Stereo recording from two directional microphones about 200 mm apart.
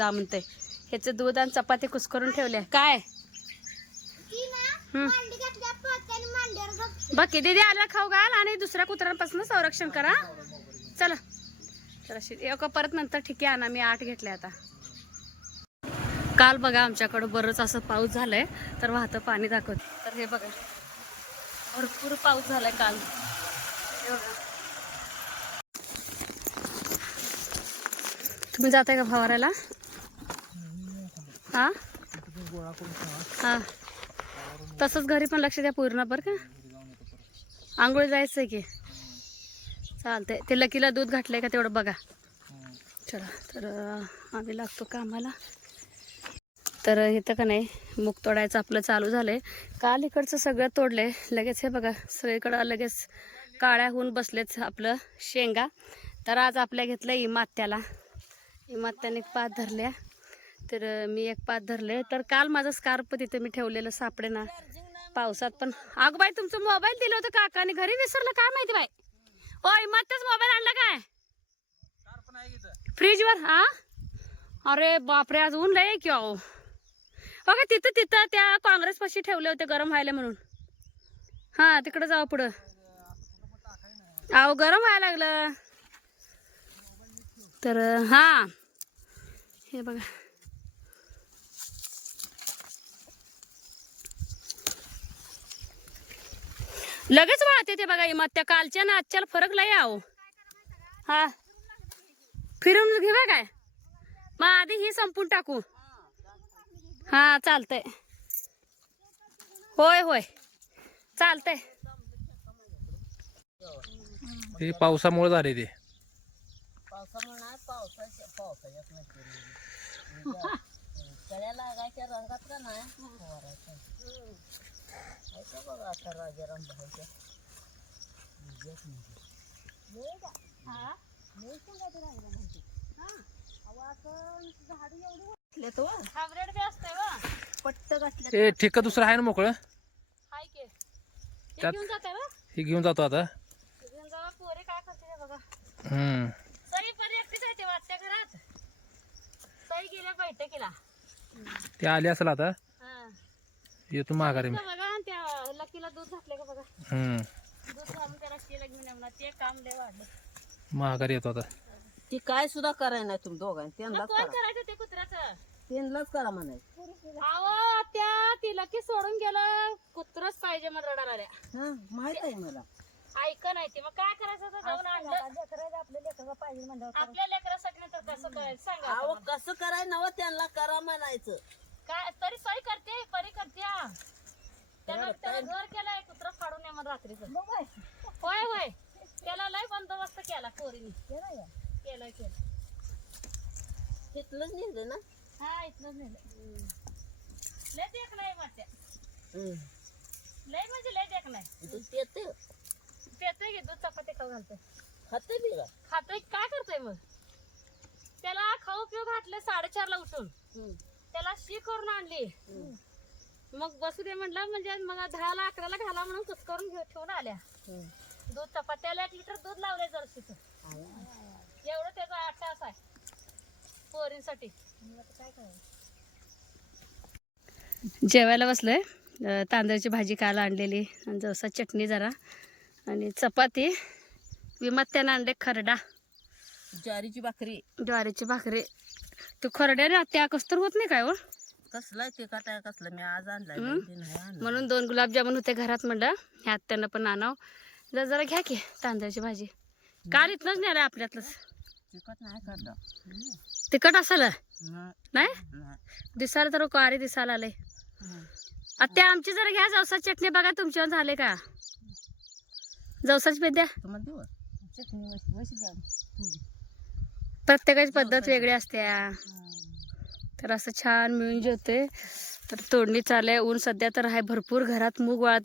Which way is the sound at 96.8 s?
5° right (ahead or behind).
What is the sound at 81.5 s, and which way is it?
A woman's voice, 5° right (ahead or behind).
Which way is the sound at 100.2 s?
55° right (ahead or behind).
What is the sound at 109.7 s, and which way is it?
Speech, centre (ahead or behind).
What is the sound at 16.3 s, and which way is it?
A woman's voice, 5° right (ahead or behind).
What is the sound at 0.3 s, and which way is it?
A woman's voice, 5° right (ahead or behind).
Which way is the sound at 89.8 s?
Centre (ahead or behind).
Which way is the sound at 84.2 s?
10° right (ahead or behind).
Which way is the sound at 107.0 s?
5° right (ahead or behind).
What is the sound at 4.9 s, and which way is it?
A child's voice, 10° right (ahead or behind).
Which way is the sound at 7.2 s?
10° right (ahead or behind).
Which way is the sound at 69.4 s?
20° right (ahead or behind).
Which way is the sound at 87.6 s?
Centre (ahead or behind).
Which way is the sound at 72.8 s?
10° right (ahead or behind).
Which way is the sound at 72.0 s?
30° right (ahead or behind).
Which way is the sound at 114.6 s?
5° right (ahead or behind).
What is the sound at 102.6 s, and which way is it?
Speech, 10° right (ahead or behind).